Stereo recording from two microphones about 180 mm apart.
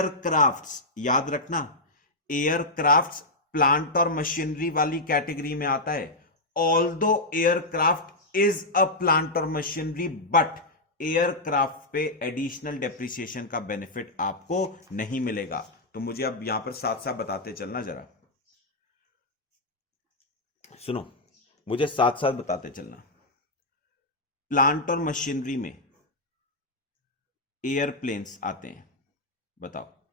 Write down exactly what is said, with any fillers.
Aircrafts, याद रखना aircrafts plant और मशीनरी वाली कैटेगरी में आता है। Although aircraft is a plant और मशीनरी, बट एयरक्राफ्ट पे एडिशनल डेप्रिसिएशन का बेनिफिट आपको नहीं मिलेगा। तो मुझे अब यहां पर साथ साथ बताते चलना, जरा सुनो, मुझे साथ साथ बताते चलना। प्लांट और मशीनरी में एयरप्लेन्स आते हैं, बताओ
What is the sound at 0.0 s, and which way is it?
Speech, 45° left (ahead or behind).